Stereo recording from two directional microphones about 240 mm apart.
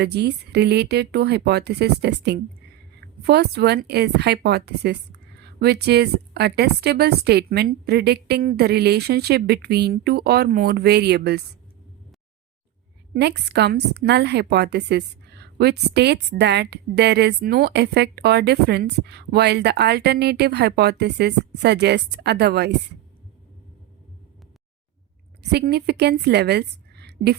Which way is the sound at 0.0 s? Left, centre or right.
Right.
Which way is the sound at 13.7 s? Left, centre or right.
Right.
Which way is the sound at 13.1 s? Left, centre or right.
Right.